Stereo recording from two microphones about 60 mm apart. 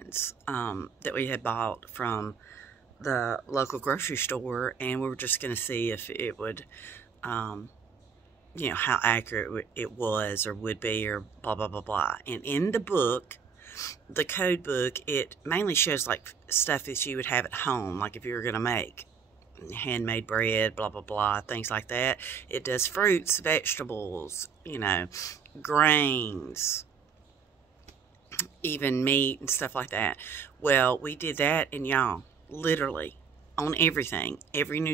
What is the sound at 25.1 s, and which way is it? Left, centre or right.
Speech, left.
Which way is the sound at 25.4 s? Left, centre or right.
Left.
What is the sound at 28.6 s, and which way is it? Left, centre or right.
Speech, left.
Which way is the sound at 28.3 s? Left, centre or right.
Left.